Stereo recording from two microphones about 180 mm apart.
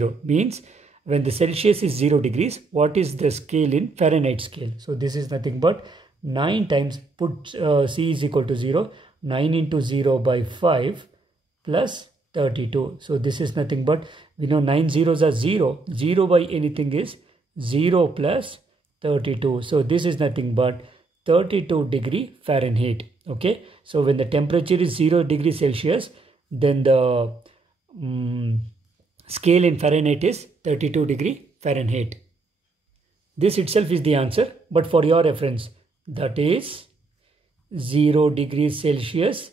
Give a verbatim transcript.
Means when the Celsius is zero degrees, what is the scale in Fahrenheit scale? So this is nothing but nine times, put uh, C is equal to zero, nine into zero by five plus thirty-two. So this is nothing but, we know nine zeros are zero, zero by anything is zero plus thirty-two. So this is nothing but thirty-two degree Fahrenheit. Okay, so when the temperature is zero degrees Celsius, then the um, scale in Fahrenheit is thirty-two degree Fahrenheit. This itself is the answer, but for your reference, that is zero degrees Celsius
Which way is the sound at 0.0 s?
40° right (ahead or behind).